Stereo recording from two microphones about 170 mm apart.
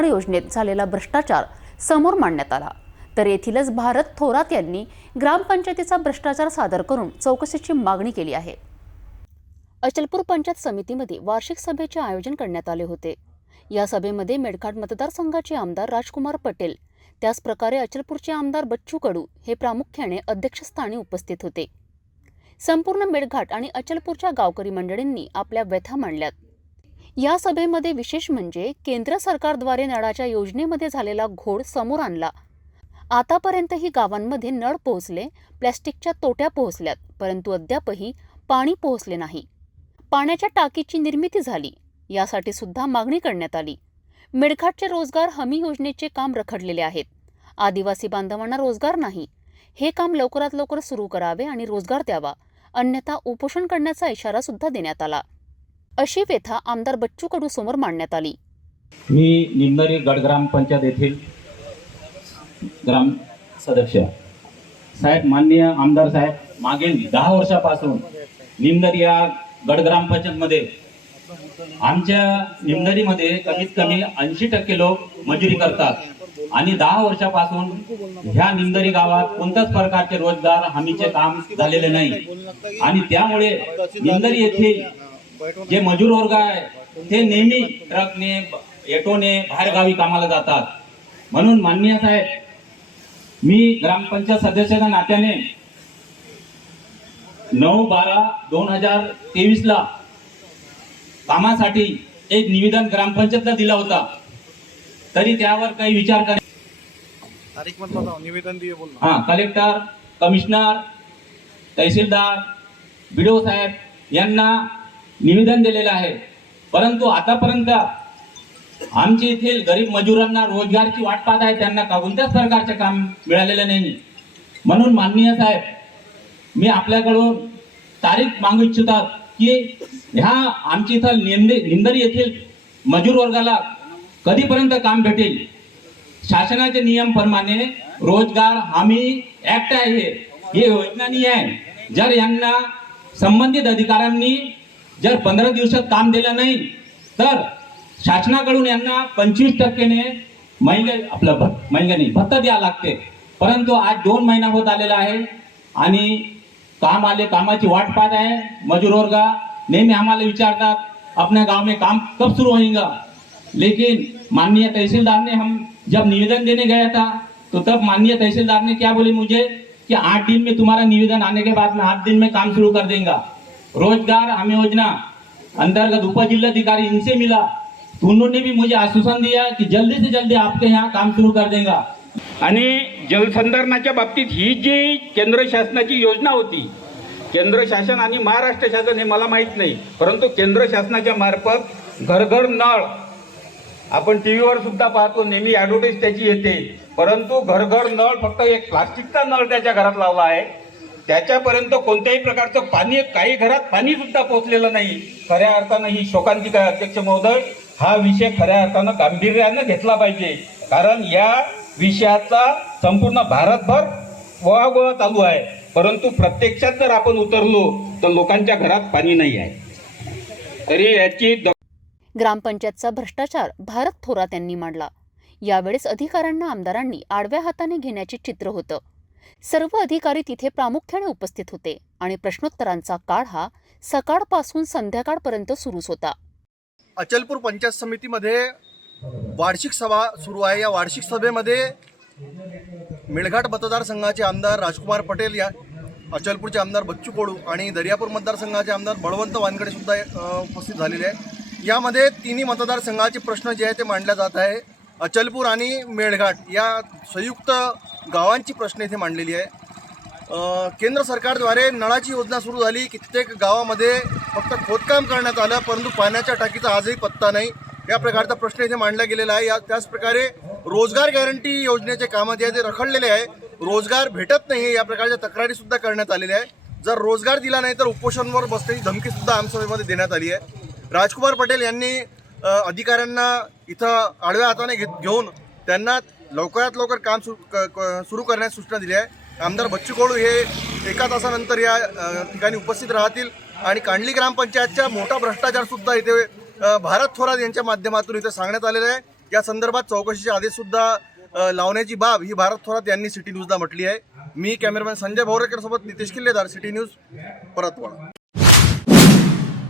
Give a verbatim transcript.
योजनेत झालेला भ्रष्टाचार समोर मांडण्यात आला। तर येथीलच भारत थोरात यांनी ग्रामपंचायतीचा भ्रष्टाचार सादर करून चौकशीची मागणी केली आहे। अचलपूर पंचायत समितीमध्ये वार्षिक सभेचे आयोजन करण्यात आले होते। या सभेमध्ये मेळघाट मतदारसंघाचे आमदार राजकुमार पटेल, त्याच प्रकारे अचलपूरचे आमदार बच्चू कडू हे प्रामुख्याने अध्यक्षस्थानी उपस्थित होते। संपूर्ण मेळघाट आणि अचलपूरच्या गावकरी मंडळींनी आपल्या व्यथा मांडल्यात। या सभेमध्ये विशेष म्हणजे केंद्र सरकारद्वारे नळाच्या योजनेमध्ये झालेला घोळ समोर आणला। आतापर्यंतही गावांमध्ये नळ पोहोचले, प्लॅस्टिकच्या तोट्या पोहोचल्यात, परंतु अद्यापही पाणी पोहोचले नाही। पाण्याच्या टाकीची निर्मिती झाली, यासाठी सुद्धा मागणी करण्यात आली। मेळघाटचे रोजगार हमी योजनेचे काम रखडलेले आहेत। आदिवासी बांधवांना रोजगार नाही, हे काम लवकरात लवकर सुरू करावे आणि रोजगार द्यावा, अन्यथा उपोषण करण्याचा इशारा सुद्धा देण्यात आला। अशी व्यथा आमदार बच्चू कडू समोर मांडण्यात आली। मी निमनरी गडग्राम पंचायत येथील ग्राम सदस्य साहेब, माननीय आमदार साहेब, मागील दहा वर्षापासून निमनरी या गडग्राम पंचायतमध्ये आमच्या निमनरीमध्ये कमीत कमी ऐंशी टक्के लोक मजुरी करतात आणि दहा वर्षापासून ह्या निमनरी गावात कोणत्याच प्रकारचे रोजगार हमीचे काम झालेले नाही आणि त्यामुळे निमनरी येथील जे मजूर वर्ग आहे ते नेहमी ट्रकने ऑटोने बाहेर गावी कामाला जातात। म्हणून माननीय साहेब, मी ग्रामपंचायत सदस्याच्या नात्याने नऊ बारा दोन हजार तेवीस ला कामासाठी एक निवेदन ग्रामपंचायतला दिला होता, तरी त्यावर काही विचार कर तारीख मत बताओ, निवेदन दिए बोल हाँ कलेक्टर, कमिशनर, तहसीलदार, बीडीओ साहेब यांना निवेदन दिलेले आहे, परंतु आतापर्यंत आमच्या येथील गरीब मजुरांना रोजगारची वाट पाहत आहे, त्यांना कोणत्याच प्रकारचे काम मिळालेले नाही। म्हणून माननीय साहेब, मी आपल्याकडून तारीख मागू इच्छितात की ह्या आमच्या इथं निमनरी येथील मजूर वर्गाला कधीपर्यंत काम भेटेल। शासनाचे नियम प्रमाणे रोजगार हमी ऍक्ट आहे, हे योजना नाही आहे। जर यांना संबंधित अधिकाऱ्यांनी जर पंधरा दिवसात काम दिलं नाही तर शासनाकडून यांना पंचवीस टक्केने महिने आपलं महिन्याने भत्ता द्यावं लागते, परंतु आज दोन महिना होत आलेला आहे आणि काम आले कामाची वाट पाहत आहे। मजूर वर्ग नेहमी आम्हाला विचारतात अपने गाव में काम कब शुरू होएगा। लेकिन माननीय तहसीलदार ने, हम जब निवेदन देने गया था तो तब माननीय तहसीलदार ने क्या बोले मुझे कि आठ दिन में तुम्हारा निवेदन आने के बाद में आठ दिन में काम शुरू कर देंगे। रोजगार हमें योजना अंतर्गत उप जिलाधिकारी इनसे मिला तो उन्होंने भी मुझे आश्वासन दिया कि जल्दी से जल्दी आपके यहाँ काम सुरू कर देंगे। आणि जलसंधारणाच्या बाबतीत ही जी केंद्र शासनाची योजना होती, केंद्र शासन आणि महाराष्ट्र शासन हे मला माहित नाही, परंतु केंद्र शासनाच्या मार्फत घर घर नळ, आपण टीव्हीवर सुद्धा पाहतो नेहमी ॲडव्हर्टाइज त्याची येते, परंतु घर घर नळ फक्त एक प्लास्टिकचा नळ त्याच्या घरात लावला आहे, त्याच्यापर्यंत कोणत्याही प्रकारचं पाणी, काही घरात पाणी सुद्धा पोहोचलेलं नाही। खऱ्या अर्थानं ही शोकांतिका आहे अध्यक्ष महोदय, हा विषय खऱ्या अर्थानं गांभीर्यानं घेतला पाहिजे, कारण या विषयाचा संपूर्ण भारतभर वळावळ चालू आहे, परंतु प्रत्यक्षात जर आपण उतरलो तर लोकांच्या घरात पाणी नाही आहे। तरी याची ग्रामपंचायतचा भ्रष्टाचार भारत थोरात यांनी मांडला। यावेळेस अधिकाऱ्यांना आमदारांनी आडव्या हाताने घेण्याचे चित्र होतं। सर्व अधिकारी तिथे प्रामुख्याने उपस्थित होते आणि प्रश्नोत्तरांचा काळ हा सकाळपासून संध्याकाळपर्यंत सुरूच होता। अचलपूर पंचायत समितीमध्ये वार्षिक सभा सुरू आहे। या वार्षिक सभेमध्ये मेळघाट मतदारसंघाचे आमदार राजकुमार पटेल, या अचलपूरचे आमदार बच्चू कडू आणि दर्यापूर मतदारसंघाचे आमदार बळवंत वानखडे सुद्धा उपस्थित झालेले आहे। यामध्ये तिन्ही मतदारसंघाचे प्रश्न जे आहे ते मांडले जात आहे। अचलपूर आणि मेळघाट या संयुक्त गावांची प्रश्न इथे मांडलेली आहे। केंद्र सरकारद्वारे नळाची योजना सुरू झाली, कित्येक गावामध्ये फक्त खोदकाम करण्यात आलं, परंतु पाण्याच्या टाकीचा आजही पत्ता नाही, या प्रकारचा प्रश्न इथे मांडला गेलेला आहे। या त्याच प्रकारे रोजगार गॅरंटी योजनेचे कामं जे आहे ते रखडलेले आहे, रोजगार भेटत नाही, या प्रकारच्या तक्रारी सुद्धा करण्यात आलेल्या आहे। जर रोजगार दिला नाही तर उपोषणावर बसण्याची धमकी सुद्धा आमसभेमध्ये देण्यात आली आहे। राजकुमार पटेल यांनी अधिकाऱ्यांना इथं आडव्या हाताने घेऊन त्यांना लवकरात लवकर काम सुरू करण्यास सूचना दिली आहे। आमदार बच्चू कडू हे एका तासानंतर या ठिकाणी उपस्थित राहतील आणि कांडली ग्रामपंचायतचा मोठा भ्रष्टाचार सुद्धा इथे भारत थोरात यांच्या माध्यमातून इथे सांगण्यात आलेलं आहे। या संदर्भात चौकशीचे आदेश सुद्धा लावण्याची बाब ही भारत थोरात यांनी सिटी न्यूजला म्हटली आहे। मी कॅमेरामॅन संजय भोवरेकर सोबत नितेश किल्लेदार, सिटी न्यूज, परतवाडा।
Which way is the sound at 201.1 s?
25° right (ahead or behind).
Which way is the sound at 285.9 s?
5° right (ahead or behind).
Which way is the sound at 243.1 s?
5° right (ahead or behind).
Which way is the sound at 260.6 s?
Centre (ahead or behind).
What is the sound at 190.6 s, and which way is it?
A man's voice, 15° left (ahead or behind).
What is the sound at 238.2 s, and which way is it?
A man's voice, 10° right (ahead or behind).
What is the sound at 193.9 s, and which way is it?
A man's voice, 15° left (ahead or behind).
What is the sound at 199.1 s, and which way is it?
A man's voice, 15° left (ahead or behind).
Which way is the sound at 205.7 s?
25° right (ahead or behind).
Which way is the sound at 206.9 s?
25° left (ahead or behind).